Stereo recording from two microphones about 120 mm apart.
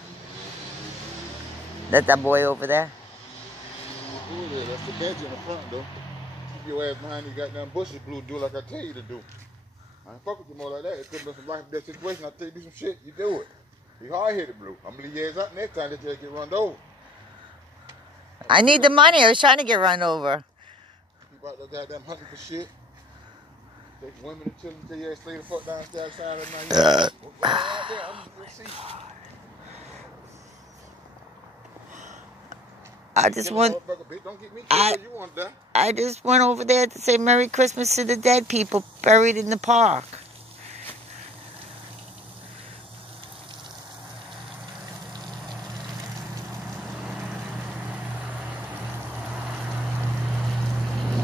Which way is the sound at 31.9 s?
85° right.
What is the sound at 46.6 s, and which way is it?
Vehicle, 5° right (ahead or behind).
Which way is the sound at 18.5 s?
45° right (ahead or behind).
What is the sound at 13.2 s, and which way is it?
Speech, 45° right (ahead or behind).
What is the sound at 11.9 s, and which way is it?
Speech, 15° right (ahead or behind).